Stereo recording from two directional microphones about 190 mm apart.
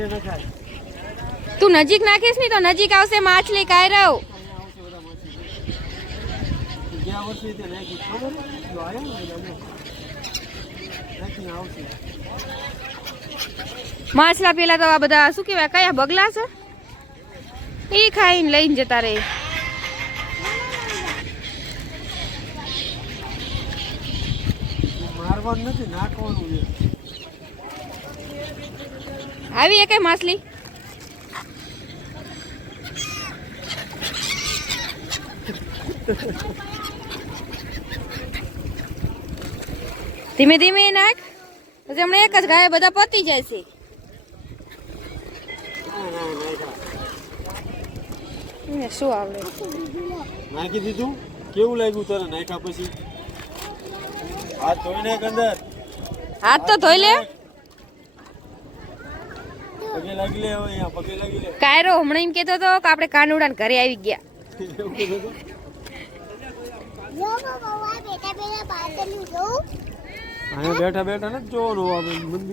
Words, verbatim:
તું નજીક નાખીશ ને તો નજીક આવશે માછલી કાયરાવ. માછલા પેલા તો આ બધા શું કેવાય કયા બગલા છે એ ખાઈને લઈને જતા રહે. આવી એક માછલી ધીમે ધીમે નાખ પછી હમણાં એક જ ગાય બધા પતી જાય છે. શું આવડે નાખી દીધું કેવું લાગ્યું તને નાખ્યા પછી? હાથ ધોઈ નાખ અંદર. હાથ તો ધોઈ લે. પગે લાગી લે હવે અહીંયા પગે લાગી લે. કાયરો હમણાં એમ કહેતો હતો કે આપણે કાનુડાને ઘરે આવી ગયા. બેઠા બેઠા ને જોવાનું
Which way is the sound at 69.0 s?
10° left (ahead or behind).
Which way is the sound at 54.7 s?
5° right (ahead or behind).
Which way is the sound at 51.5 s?
Centre (ahead or behind).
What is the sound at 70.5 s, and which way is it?
A woman's voice, centre (ahead or behind).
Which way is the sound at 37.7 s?
65° left (ahead or behind).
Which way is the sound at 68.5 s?
25° left (ahead or behind).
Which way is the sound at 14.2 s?
10° left (ahead or behind).